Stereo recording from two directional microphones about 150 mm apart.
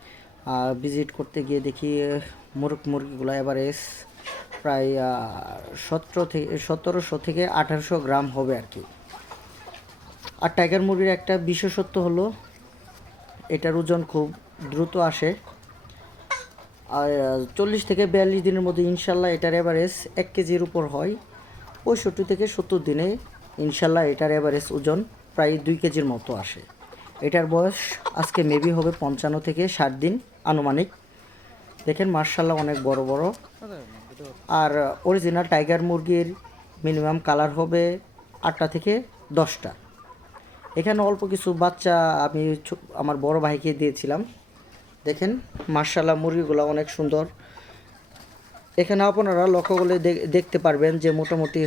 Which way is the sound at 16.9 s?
15° left (ahead or behind).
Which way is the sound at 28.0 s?
25° left (ahead or behind).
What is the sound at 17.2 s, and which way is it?
Speech, 15° left (ahead or behind).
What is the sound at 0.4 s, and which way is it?
Speech, 15° left (ahead or behind).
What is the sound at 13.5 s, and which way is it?
Speech, 15° left (ahead or behind).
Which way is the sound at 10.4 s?
15° left (ahead or behind).